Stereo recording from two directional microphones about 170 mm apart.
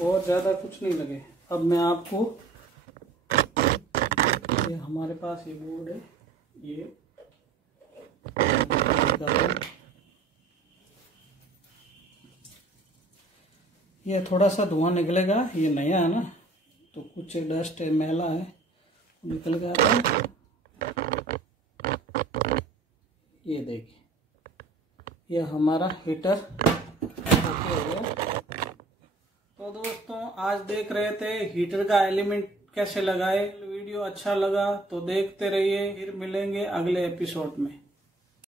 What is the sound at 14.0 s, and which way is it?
Speech, 40° left (ahead or behind).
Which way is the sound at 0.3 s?
20° left (ahead or behind).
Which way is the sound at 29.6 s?
Centre (ahead or behind).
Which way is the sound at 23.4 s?
35° left (ahead or behind).